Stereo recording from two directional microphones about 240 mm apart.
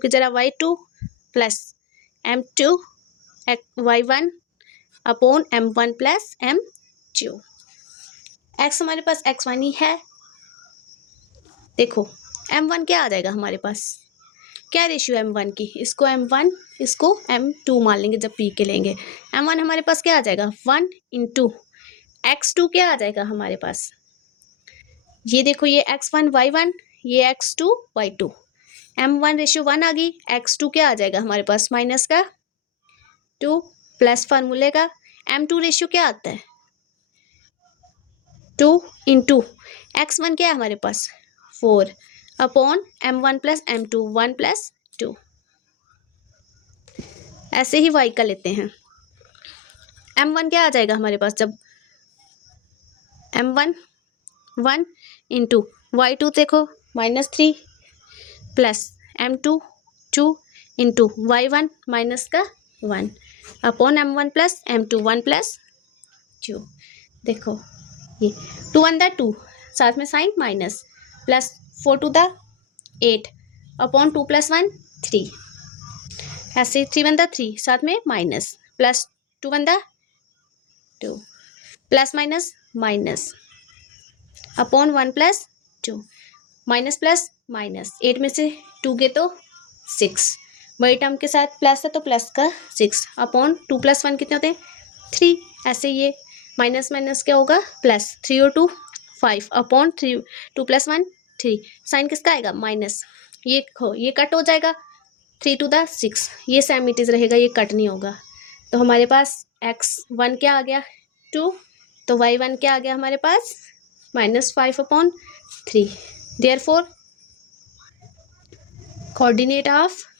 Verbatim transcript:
जरा Y two plus M to Y one upon M one plus M to. X हमारे पास x one ही है, देखो M one क्या आ जाएगा हमारे पास, क्या रेशियो एम वन की, इसको एम वन इसको एम टू मान लेंगे जब पी के लेंगे। एम वन हमारे पास क्या आ जाएगा वन इंटू एक्स टू क्या आ जाएगा हमारे पास, ये देखो ये एक्स वन वाई वन ये x to Y to, M one ratio one आ गई, एक्स टू क्या आ जाएगा हमारे पास माइनस का टू प्लस फार्मूले का, एम टू रेशियो क्या आता है टू इंटू एक्स वन क्या है हमारे पास four upon M one plus M to one plus two. ऐसे ही वाई का लेते हैं, एम वन क्या आ जाएगा हमारे पास, जब M one one into Y to देखो minus three plus M to two into Y one minus का one upon M one plus M to one plus two. देखो ये टू वन द टू साथ में sign minus plus four to the eight upon two plus one three, ऐसे three one the three साथ में minus plus two one the two plus minus minus upon one plus two, minus plus minus eight में से to गए तो six, बड़ी term के साथ प्लस है तो प्लस का six upon two plus one कितने होते हैं थ्री, ऐसे ये माइनस माइनस क्या होगा प्लस थ्री और to five upon three two plus one three, sign किसका आएगा माइनस, ये हो ये कट हो जाएगा थ्री टू द सिक्स, ये सेम इट इज़ रहेगा, ये कट नहीं होगा। तो हमारे पास एक्स वन क्या आ गया टू, तो वाई वन क्या आ गया हमारे पास minus five upon three. Therefore coordinate of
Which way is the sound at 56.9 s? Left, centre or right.
Left.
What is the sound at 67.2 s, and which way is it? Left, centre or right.
Speech, left.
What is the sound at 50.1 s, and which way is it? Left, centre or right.
Speech, left.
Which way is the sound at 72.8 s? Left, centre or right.
Left.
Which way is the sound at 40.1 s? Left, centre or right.
Left.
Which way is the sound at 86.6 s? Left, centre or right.
Left.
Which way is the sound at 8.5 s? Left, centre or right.
Left.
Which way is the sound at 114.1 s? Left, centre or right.
Left.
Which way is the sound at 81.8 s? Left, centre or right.
Left.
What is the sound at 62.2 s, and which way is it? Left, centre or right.
Speech, left.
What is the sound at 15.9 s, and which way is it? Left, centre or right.
Speech, left.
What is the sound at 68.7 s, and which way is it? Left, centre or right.
A woman's voice, left.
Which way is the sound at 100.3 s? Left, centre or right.
Left.